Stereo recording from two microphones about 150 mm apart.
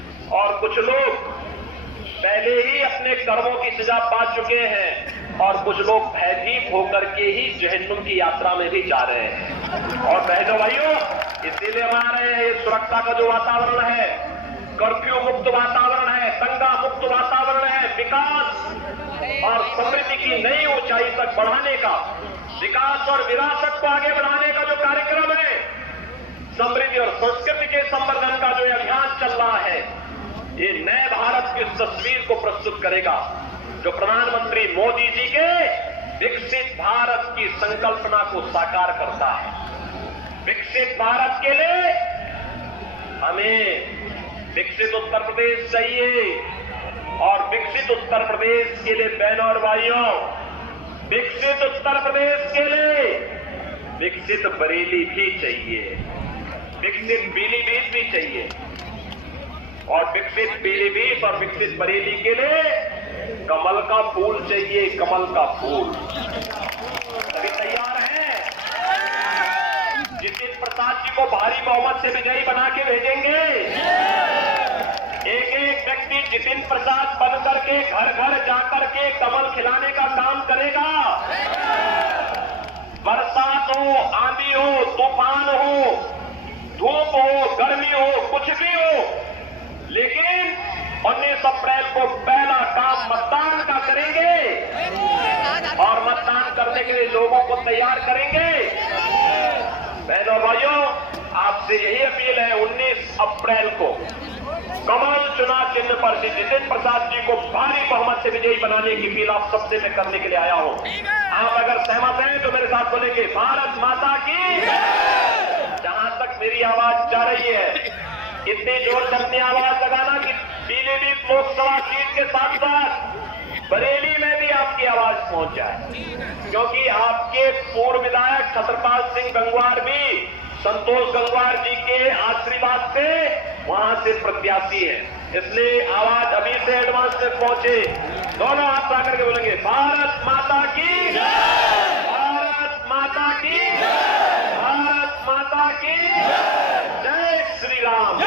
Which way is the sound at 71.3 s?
40° right (ahead or behind).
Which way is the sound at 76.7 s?
45° right (ahead or behind).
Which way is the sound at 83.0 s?
40° right (ahead or behind).